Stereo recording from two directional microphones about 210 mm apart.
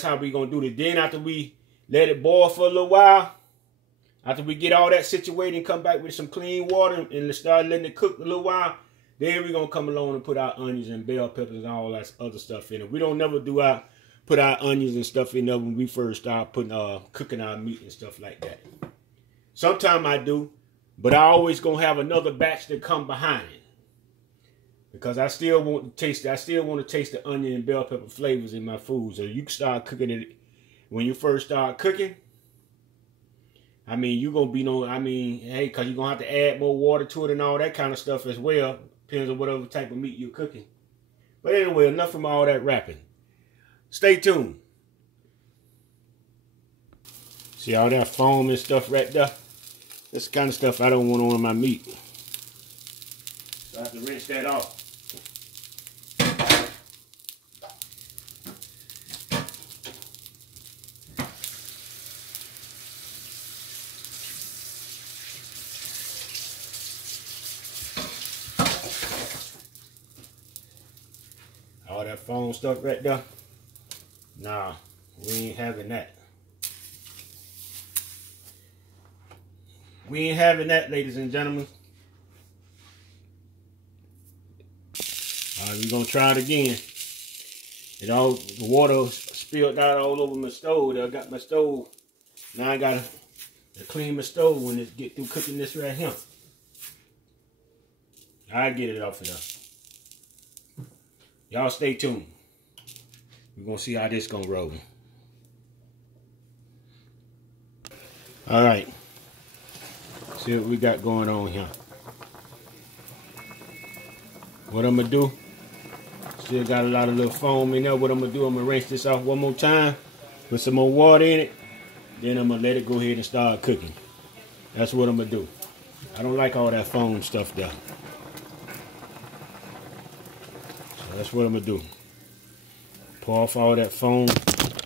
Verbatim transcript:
how we gonna do it. Then after we let it boil for a little while, after we get all that situated and come back with some clean water and start letting it cook a little while, then we're gonna come along and put our onions and bell peppers and all that other stuff in it. We don't never do our put our onions and stuff in there when we first start putting uh cooking our meat and stuff like that. Sometimes I do, but I always gonna have another batch that come behind it. Because I still want to taste I still want to taste the onion and bell pepper flavors in my food. So you can start cooking it when you first start cooking. I mean, you're gonna be no I mean, hey, cause you're gonna have to add more water to it and all that kind of stuff as well. Depends on whatever type of meat you're cooking. But anyway, enough from all that rapping. Stay tuned. See all that foam and stuff right there? That's the kind of stuff I don't want on my meat. So I have to rinse that off. All that foam stuff right there. Nah, we ain't having that. We ain't having that, ladies and gentlemen. All right, we're gonna try it again. It all the water spilled out all over my stove. I got my stove. Now I gotta clean my stove when it get through cooking this right here. I get it off of there. Y'all stay tuned. We're gonna see how this gonna roll. All right. See what we got going on here. What I'm gonna do, still got a lot of little foam in there. What I'm gonna do, I'm gonna rinse this off one more time, put some more water in it, then I'm gonna let it go ahead and start cooking. That's what I'm gonna do. I don't like all that foam stuff there. So that's what I'm gonna do. Pour off all that foam.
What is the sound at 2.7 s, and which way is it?
Speech, 25° left (ahead or behind).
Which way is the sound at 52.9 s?
Centre (ahead or behind).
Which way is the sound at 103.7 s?
45° left (ahead or behind).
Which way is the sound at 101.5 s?
35° left (ahead or behind).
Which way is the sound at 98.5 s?
30° left (ahead or behind).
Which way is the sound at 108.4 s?
35° left (ahead or behind).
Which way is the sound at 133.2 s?
45° left (ahead or behind).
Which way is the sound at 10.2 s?
25° left (ahead or behind).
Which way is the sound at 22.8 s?
35° left (ahead or behind).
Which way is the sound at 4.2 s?
35° left (ahead or behind).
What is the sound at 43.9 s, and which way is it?
Speech, 40° left (ahead or behind).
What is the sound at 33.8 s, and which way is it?
Speech, 35° left (ahead or behind).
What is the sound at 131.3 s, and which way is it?
Speech, 40° left (ahead or behind).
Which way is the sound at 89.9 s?
25° left (ahead or behind).